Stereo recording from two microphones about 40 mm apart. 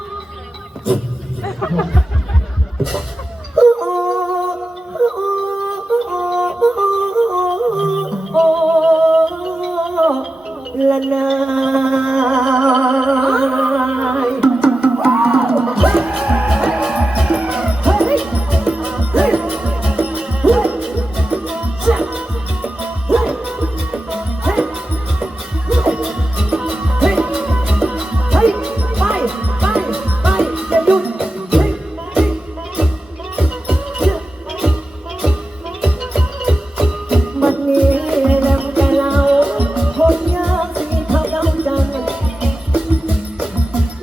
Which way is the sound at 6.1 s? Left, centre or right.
Centre.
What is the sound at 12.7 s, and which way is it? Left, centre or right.
Music, right.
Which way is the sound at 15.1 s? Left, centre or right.
Right.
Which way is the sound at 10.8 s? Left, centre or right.
Centre.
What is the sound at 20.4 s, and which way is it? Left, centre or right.
Music, centre.